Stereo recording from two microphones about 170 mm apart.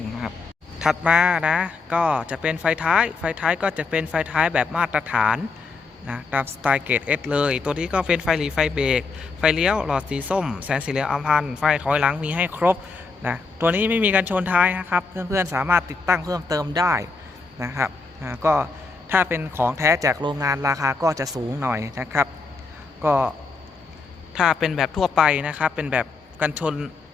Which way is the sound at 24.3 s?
5° right (ahead or behind).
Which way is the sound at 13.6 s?
10° right (ahead or behind).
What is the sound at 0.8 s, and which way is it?
Speech, 5° right (ahead or behind).